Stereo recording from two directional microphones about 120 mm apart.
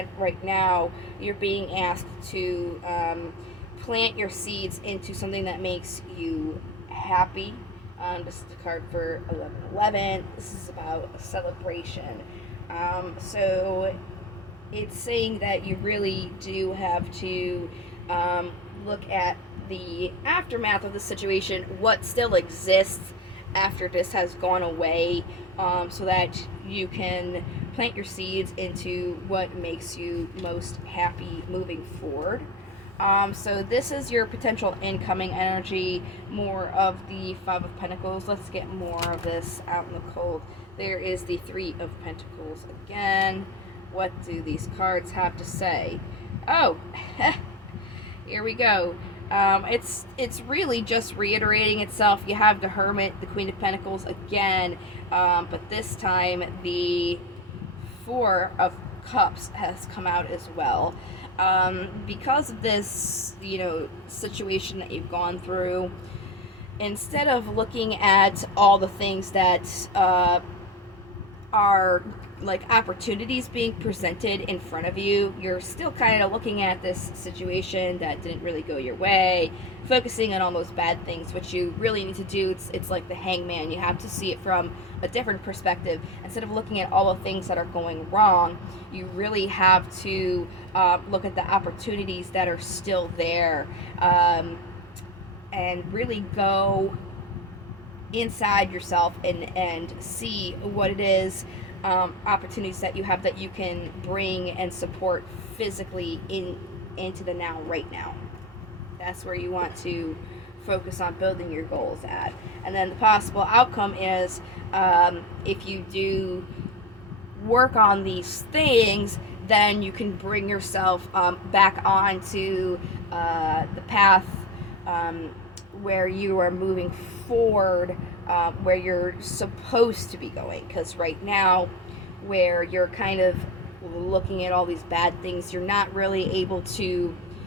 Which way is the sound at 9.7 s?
55° left (ahead or behind).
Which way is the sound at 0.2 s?
50° left (ahead or behind).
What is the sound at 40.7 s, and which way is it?
Speech, 45° left (ahead or behind).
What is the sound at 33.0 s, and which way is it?
A woman's voice, 65° left (ahead or behind).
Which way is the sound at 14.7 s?
50° left (ahead or behind).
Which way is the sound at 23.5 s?
45° left (ahead or behind).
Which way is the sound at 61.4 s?
55° left (ahead or behind).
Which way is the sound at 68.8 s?
55° left (ahead or behind).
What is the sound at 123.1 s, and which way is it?
A woman's voice, 55° left (ahead or behind).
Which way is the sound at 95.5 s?
60° left (ahead or behind).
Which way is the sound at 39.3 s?
55° left (ahead or behind).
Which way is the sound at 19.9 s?
55° left (ahead or behind).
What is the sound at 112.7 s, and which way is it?
A woman's voice, 60° left (ahead or behind).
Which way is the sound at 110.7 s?
75° left (ahead or behind).